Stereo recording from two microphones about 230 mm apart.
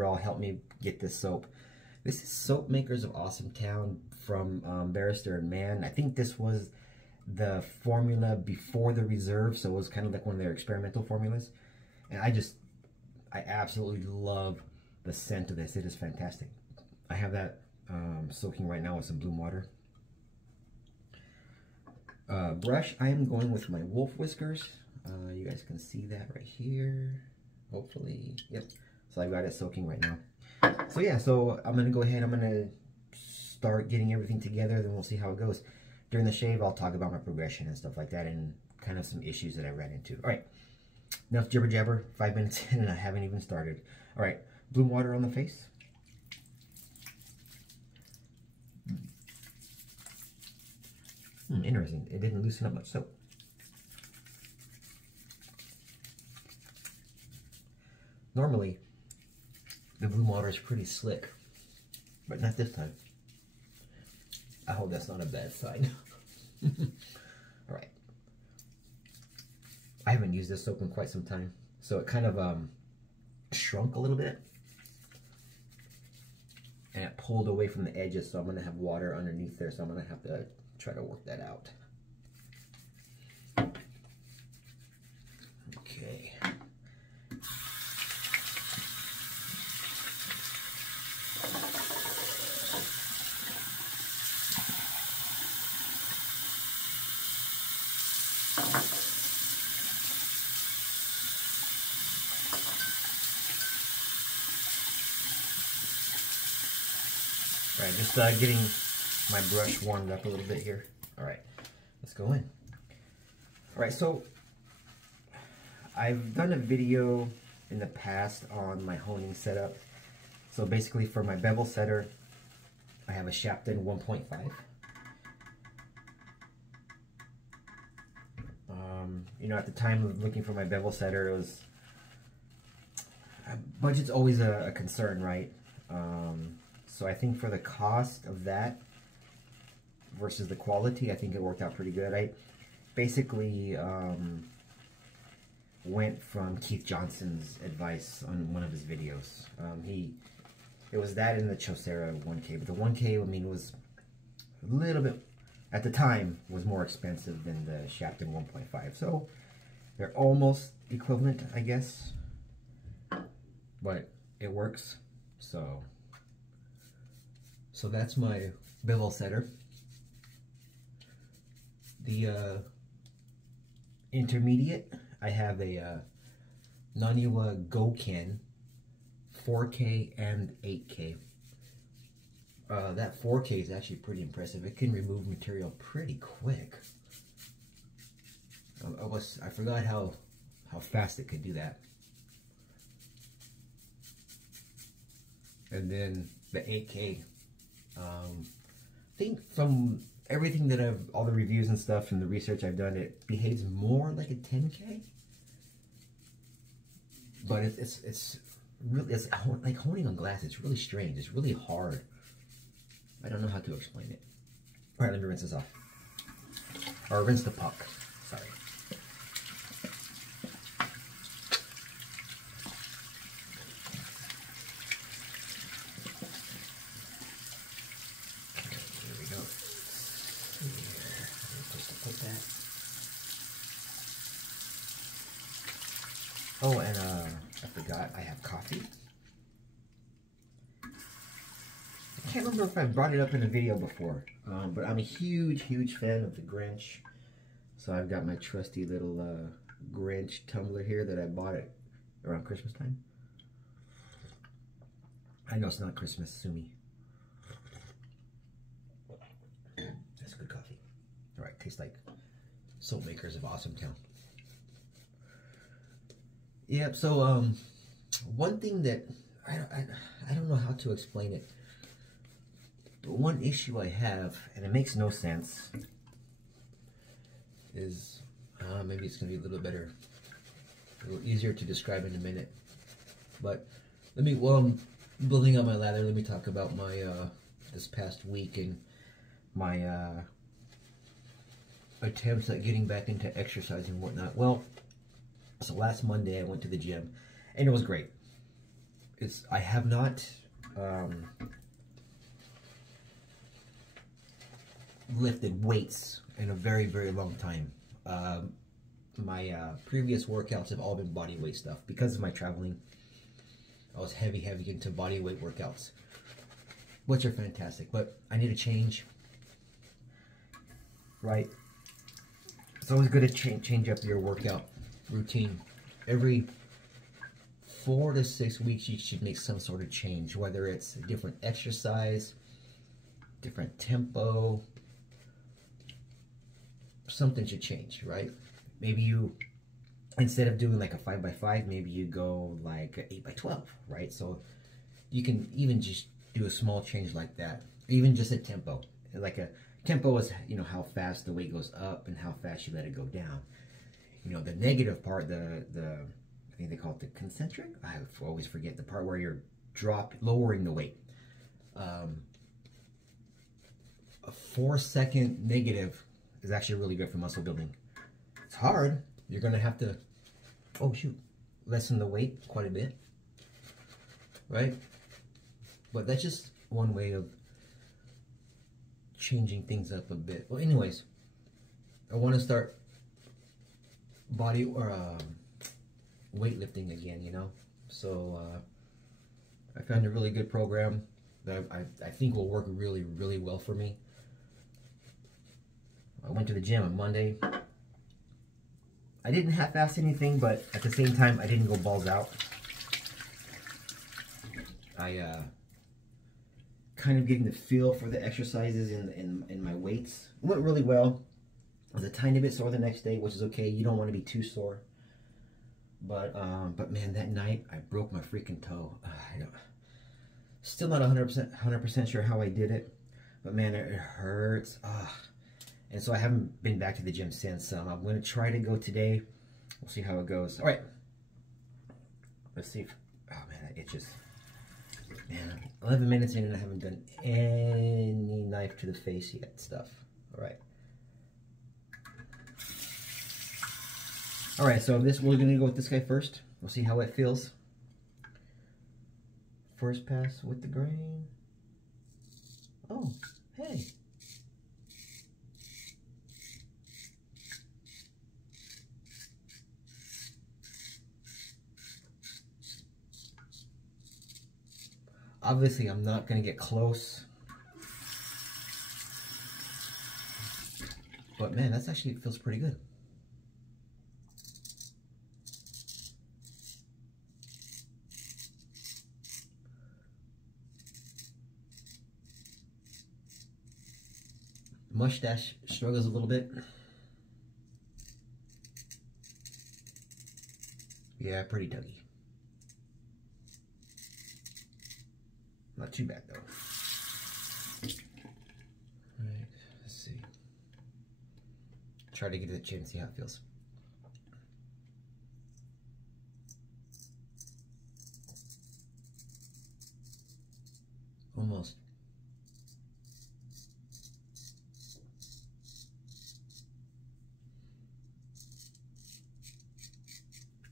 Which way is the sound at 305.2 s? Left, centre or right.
Centre.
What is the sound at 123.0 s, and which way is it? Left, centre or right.
Speech, centre.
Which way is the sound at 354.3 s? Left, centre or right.
Centre.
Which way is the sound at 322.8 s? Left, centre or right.
Centre.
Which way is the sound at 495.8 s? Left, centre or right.
Centre.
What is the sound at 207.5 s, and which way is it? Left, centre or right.
Speech, centre.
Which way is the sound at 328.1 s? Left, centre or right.
Centre.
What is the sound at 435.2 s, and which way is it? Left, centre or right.
Speech, centre.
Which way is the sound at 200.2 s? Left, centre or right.
Centre.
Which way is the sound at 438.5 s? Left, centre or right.
Centre.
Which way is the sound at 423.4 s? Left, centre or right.
Centre.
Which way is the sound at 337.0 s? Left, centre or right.
Centre.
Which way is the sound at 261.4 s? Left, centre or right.
Centre.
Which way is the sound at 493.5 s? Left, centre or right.
Centre.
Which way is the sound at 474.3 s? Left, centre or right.
Centre.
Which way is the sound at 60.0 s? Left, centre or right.
Centre.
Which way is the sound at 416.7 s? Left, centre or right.
Centre.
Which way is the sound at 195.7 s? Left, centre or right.
Centre.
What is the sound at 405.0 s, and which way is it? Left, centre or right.
Speech, centre.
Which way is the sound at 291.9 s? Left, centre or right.
Centre.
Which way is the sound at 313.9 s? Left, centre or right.
Centre.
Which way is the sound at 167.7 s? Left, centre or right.
Centre.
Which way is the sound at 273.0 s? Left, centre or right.
Centre.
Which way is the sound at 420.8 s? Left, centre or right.
Centre.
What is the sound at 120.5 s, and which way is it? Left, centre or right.
Speech, centre.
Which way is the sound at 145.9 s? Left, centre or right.
Centre.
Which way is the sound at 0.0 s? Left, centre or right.
Centre.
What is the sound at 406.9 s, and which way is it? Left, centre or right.
Speech, centre.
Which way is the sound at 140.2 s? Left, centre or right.
Centre.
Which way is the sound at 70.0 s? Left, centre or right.
Centre.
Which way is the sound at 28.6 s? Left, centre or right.
Centre.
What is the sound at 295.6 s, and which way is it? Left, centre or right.
Speech, centre.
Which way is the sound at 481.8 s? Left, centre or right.
Centre.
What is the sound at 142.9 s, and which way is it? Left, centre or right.
Speech, centre.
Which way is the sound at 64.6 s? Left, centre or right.
Centre.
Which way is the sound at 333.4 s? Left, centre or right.
Centre.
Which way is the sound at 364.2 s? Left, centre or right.
Centre.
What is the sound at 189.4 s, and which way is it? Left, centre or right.
Speech, centre.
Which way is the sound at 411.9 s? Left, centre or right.
Centre.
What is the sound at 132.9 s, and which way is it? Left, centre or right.
Speech, centre.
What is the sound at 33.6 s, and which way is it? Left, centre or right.
Speech, centre.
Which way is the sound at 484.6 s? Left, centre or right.
Centre.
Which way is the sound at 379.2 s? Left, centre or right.
Centre.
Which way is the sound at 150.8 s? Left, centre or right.
Centre.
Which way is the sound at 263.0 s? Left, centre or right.
Centre.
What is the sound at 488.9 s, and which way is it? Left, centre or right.
Rattle, centre.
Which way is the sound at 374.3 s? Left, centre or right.
Centre.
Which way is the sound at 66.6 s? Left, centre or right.
Centre.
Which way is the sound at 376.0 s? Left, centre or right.
Centre.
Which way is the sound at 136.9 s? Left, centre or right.
Centre.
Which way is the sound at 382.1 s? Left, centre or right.
Centre.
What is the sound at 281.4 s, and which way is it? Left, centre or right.
Speech, right.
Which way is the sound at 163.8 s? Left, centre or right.
Centre.